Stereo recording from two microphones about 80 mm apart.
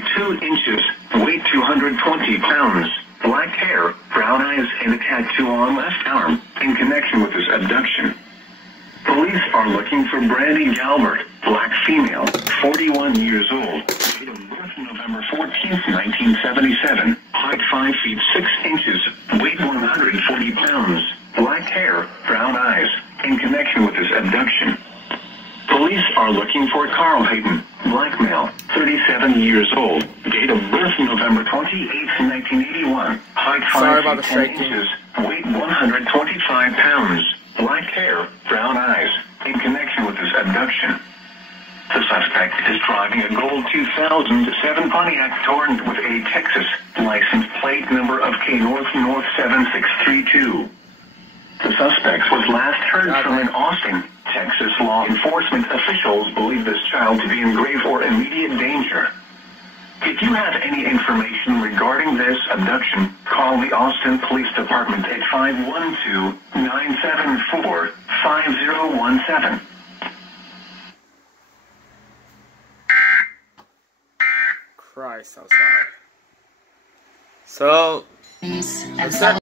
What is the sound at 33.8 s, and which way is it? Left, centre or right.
Speech, right.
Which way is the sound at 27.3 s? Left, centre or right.
Left.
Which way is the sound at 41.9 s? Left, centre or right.
Centre.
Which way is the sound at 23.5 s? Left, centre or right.
Centre.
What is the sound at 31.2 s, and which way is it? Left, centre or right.
Radio, left.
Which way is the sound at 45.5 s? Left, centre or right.
Centre.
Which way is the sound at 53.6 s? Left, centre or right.
Centre.